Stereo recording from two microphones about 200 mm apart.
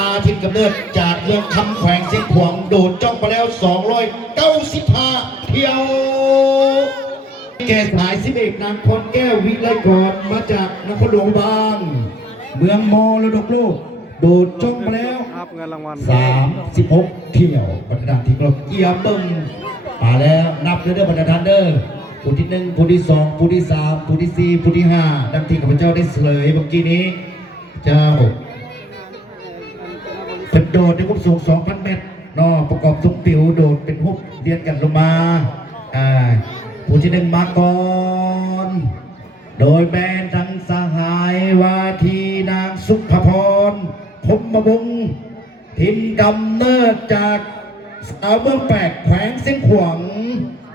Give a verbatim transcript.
ทิศกำเนิดจากเมืองคำแขวงเสียงขวางโดดจ้องไปแล้วสองร้อยเก้าสิบห้าเที่ยวแก่สายสิบเอกนางพรแก้ววิไลกรมาจากนครหลวงบางเมืองมอระดกโลกโดดจ้องไปแล้วสามสิบหกเที่ยวบรรดาที่กลบเกี่ยมบึ้งมาแล้วนับเด้อบรรดาเด้อผู้ที่หนึ่งผู้ที่สองผู้ที่สามผู้ที่สี่ผู้ที่ห้าดังที่ข้าพเจ้าได้เฉลยเมื่อกี้นี้เจ้าเป็นโดดในความสูง สองพัน เมตรนอประกอบทุกปิวโดดเป็นหุบเรียนกันลงมาอ่าผู้ที่หนึ่งมาก่อนโดยแบนทั้งสหายวาทีนางสุภพรพรหมบุญทินกำเนิดจากสาวเมืองแปดแขวงเสียงขวาง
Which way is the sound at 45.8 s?
50° left (ahead or behind).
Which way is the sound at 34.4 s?
55° left (ahead or behind).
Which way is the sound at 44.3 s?
50° left (ahead or behind).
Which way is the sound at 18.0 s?
55° left (ahead or behind).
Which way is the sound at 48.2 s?
55° left (ahead or behind).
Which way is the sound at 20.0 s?
50° left (ahead or behind).